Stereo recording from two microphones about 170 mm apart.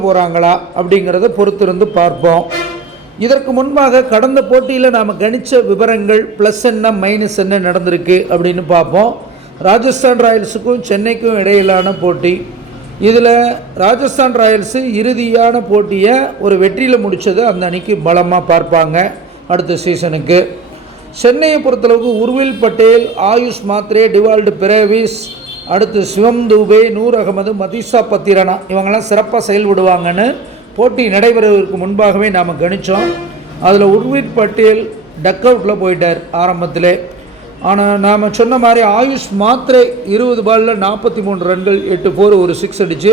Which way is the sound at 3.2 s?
35° right (ahead or behind).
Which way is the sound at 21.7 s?
35° right (ahead or behind).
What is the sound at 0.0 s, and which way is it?
A man's voice, 40° right (ahead or behind).